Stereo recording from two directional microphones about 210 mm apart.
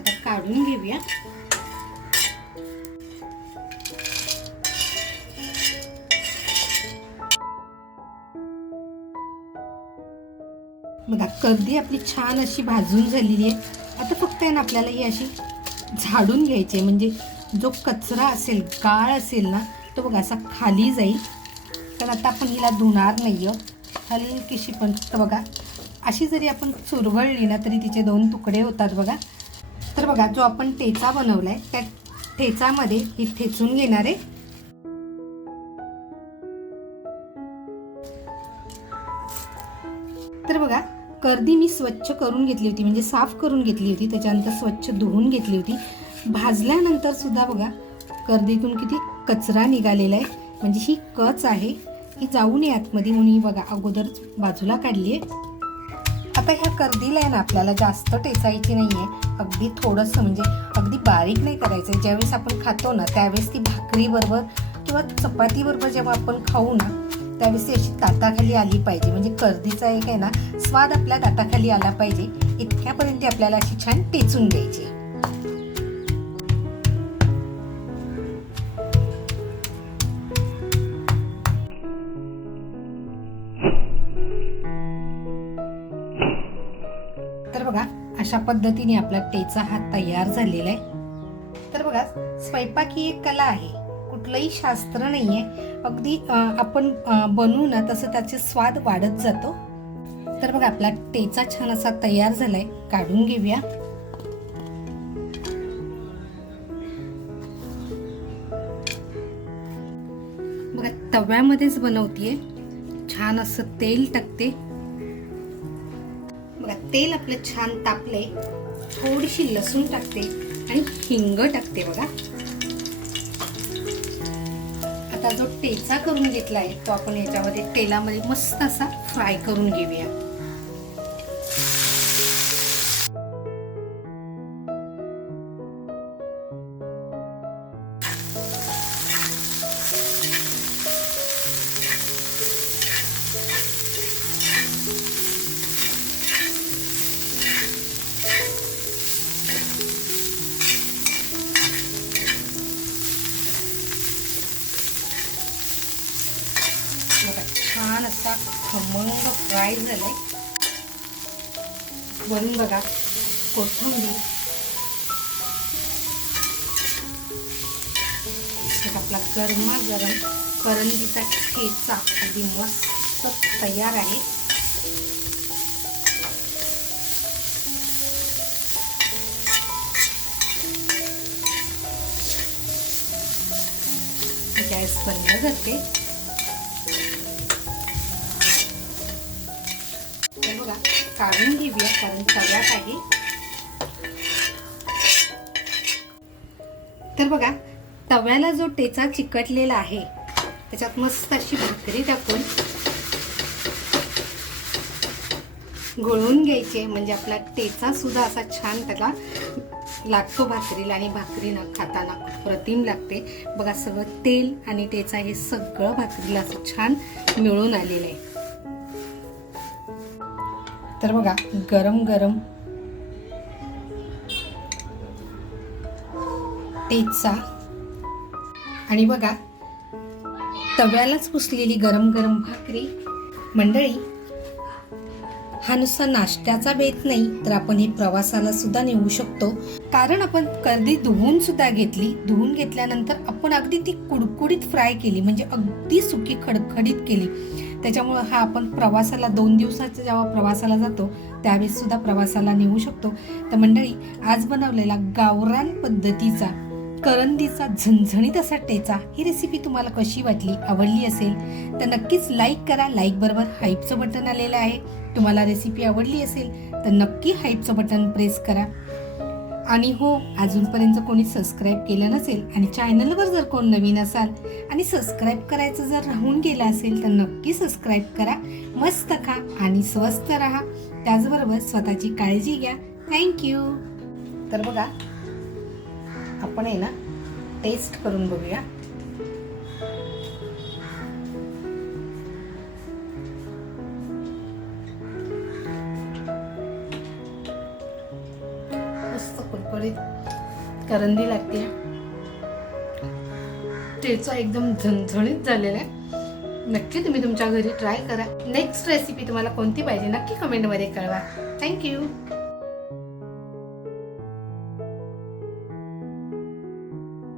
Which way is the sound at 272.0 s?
35° right (ahead or behind).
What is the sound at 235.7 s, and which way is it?
Speech, 25° left (ahead or behind).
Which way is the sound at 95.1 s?
30° right (ahead or behind).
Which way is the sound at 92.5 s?
25° right (ahead or behind).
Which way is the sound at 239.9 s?
35° right (ahead or behind).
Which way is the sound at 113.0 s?
50° right (ahead or behind).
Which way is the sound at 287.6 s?
10° right (ahead or behind).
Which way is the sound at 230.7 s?
20° left (ahead or behind).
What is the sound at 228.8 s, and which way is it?
Speech, 30° left (ahead or behind).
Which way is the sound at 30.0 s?
30° right (ahead or behind).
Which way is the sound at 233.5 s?
35° left (ahead or behind).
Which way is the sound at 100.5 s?
35° right (ahead or behind).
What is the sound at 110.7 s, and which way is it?
Speech, 50° right (ahead or behind).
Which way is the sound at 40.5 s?
30° right (ahead or behind).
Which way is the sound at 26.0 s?
30° right (ahead or behind).